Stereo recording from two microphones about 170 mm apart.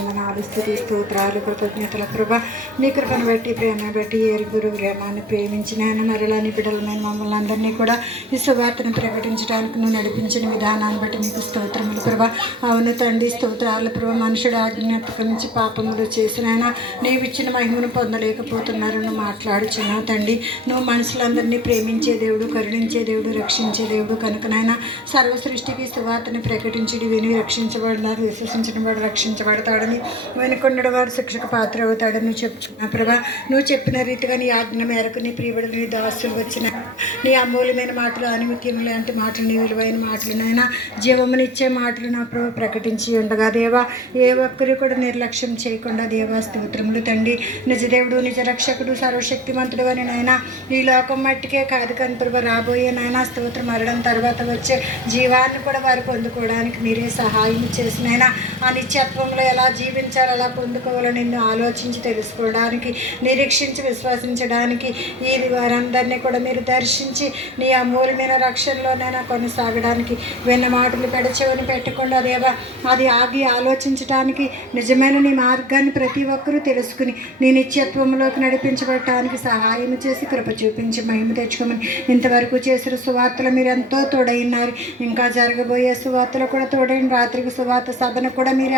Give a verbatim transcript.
నాలుగు స్తుతి స్తోత్రాలు కృతజ్ఞతల కృప మీ కృపను బట్టి ప్రేమను బట్టి ఏలుగురు ప్రేమాన్ని ప్రేమించిన ఆయన మరలాని బిడ్డలమైన మమ్మల్ని అందరినీ కూడా ఈ సువార్తను ప్రకటించడానికి నువ్వు నడిపించిన విధానాన్ని బట్టి మీకు స్తోత్రములు కృప. అవును తండ్రి స్తోత్రాల కృప. మనుషుడు ఆజ్ఞాపకం నుంచి పాపములు చేసిన ఆయన నీవు ఇచ్చిన మహిమను పొందలేకపోతున్నారు. నువ్వు మాట్లాడుచున్నావు తండ్రి. నువ్వు మనుషులందరినీ ప్రేమించే దేవుడు, కరుణించే దేవుడు, రక్షించే దేవుడు కనుకనైనా సర్వ సృష్టికి సువార్తను ప్రకటించి విని రక్షించబడినారు, విశ్వసించిన వాడు రక్షించబడతాడని, వెనుకొండడు వారు శిక్షకు పాత్ర అవుతాడని చెప్తున్నా ప్రభా. నువ్వు చెప్పిన రీతిగా నీ ఆజ్ఞ మేరకు నీ ప్రియబడులు నీ దాసులు వచ్చిన నీ అమూల్యమైన మాటలు, అనిముఖ్యములు లాంటి మాటలు, నీ విలువైన మాటలనైనా జీవమునిచ్చే మాటలు నా ప్రభు ప్రకటించి ఉండగా దేవా ఏ ఒక్కరు కూడా నిర్లక్ష్యం చేయకుండా దేవా స్తోత్రములు తండ్రి. నిజదేవుడు, నిజ రక్షకుడు, సర్వశక్తిమంతుడు అని నాయన ఈ లోకం మట్టికే కాదు కానీ ప్రభు రాబోయే నాయన స్తోత్రం మరణం తర్వాత వచ్చే జీవాన్ని కూడా వారు పొందుకోవడానికి మీరే సహాయం చేసినైనా ఆ నిత్యత్వంలో ఎలా జీవించాలి, ఎలా పొందుకోవాలని నిన్ను ఆలోచించి తెలుసుకోవడానికి, నిరీక్షించి విశ్వసించడానికి ఈ వారందరినీ కూడా మీరు దర్శించి నీ అమూల్యమైన రక్షణలోనైనా కొనసాగడానికి వెన్న మాటలు పెడచెవిని పెట్టకుండా దేవా అది ఆగి ఆలోచించడానికి నిజమైన నీ మార్గాన్ని ప్రతి ఒక్కరూ తెలుసుకుని నీ నిత్యత్వంలోకి నడిపించబడటానికి సహాయం చేసి కృప చూపించి మహిమ తెచ్చుకోమని ఇంతవరకు చేసిన సువార్తలు మీరు ఎంతో తోడైనారు. ఇంకా జరగబోయే సువార్తలు కూడా తోడైన రాత్రికి సువార్త సభను కూడా మీరు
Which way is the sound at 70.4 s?
35° right (ahead or behind).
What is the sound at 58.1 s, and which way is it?
A woman's voice, 45° right (ahead or behind).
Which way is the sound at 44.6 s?
40° right (ahead or behind).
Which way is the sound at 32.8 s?
80° left.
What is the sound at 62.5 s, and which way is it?
A woman's voice, 40° right (ahead or behind).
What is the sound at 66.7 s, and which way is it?
A woman's voice, 40° right (ahead or behind).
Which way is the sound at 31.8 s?
45° left (ahead or behind).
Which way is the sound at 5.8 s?
55° right (ahead or behind).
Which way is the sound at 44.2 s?
25° right (ahead or behind).